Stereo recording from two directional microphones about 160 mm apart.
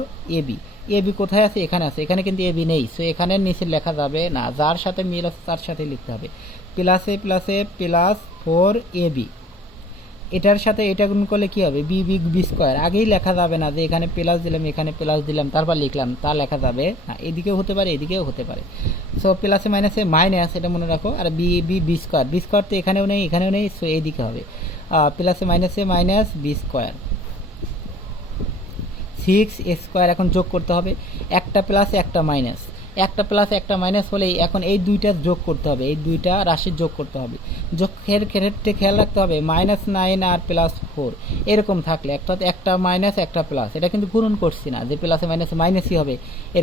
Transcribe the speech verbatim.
A B, A B কোথায় আছে? এখানে আছে, এখানে কিন্তু এ বি নেই, সো এখানে নিচে লেখা যাবে না, যার সাথে মিল আছে তার সাথে লিখতে হবে। Plus A plus A plus four A B, এটার সাথে এটা গুণ করলে কী হবে? B B B square. আগেই লেখা যাবে না যে এখানে প্লাস দিলাম এখানে প্লাস দিলাম তারপর লিখলাম, তা লেখা যাবে না, এদিকেও হতে পারে এদিকেও হতে পারে। সো প্লাসে মাইনাসে মাইনাস, এটা মনে রাখো। আর B B B square, B square তো এখানেও নেই এখানেও নেই, সো এইদিকে হবে প্লাসে মাইনাসে মাইনাস বি স্কোয়ার। সিক্স এ স্কোয়ার এখন যোগ করতে হবে, একটা প্লাস একটা মাইনাস, একটা প্লাস একটা মাইনাস হলেই এখন এই দুইটা যোগ করতে হবে, এই দুইটা রাশির যোগ করতে হবে। যোগের ক্ষেত্রে খেয়াল রাখতে হবে মাইনাস নাইন আর প্লাস ফোর এরকম থাকলে, অর্থাৎ একটা মাইনাস একটা প্লাস, এটা কিন্তু গুণন করছি না যে প্লাসে মাইনাসে মাইনাসই হবে।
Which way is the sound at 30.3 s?
40° left (ahead or behind).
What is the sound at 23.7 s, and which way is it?
A woman's voice, 65° left (ahead or behind).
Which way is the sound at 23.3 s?
50° left (ahead or behind).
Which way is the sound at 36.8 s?
45° left (ahead or behind).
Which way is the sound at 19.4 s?
55° left (ahead or behind).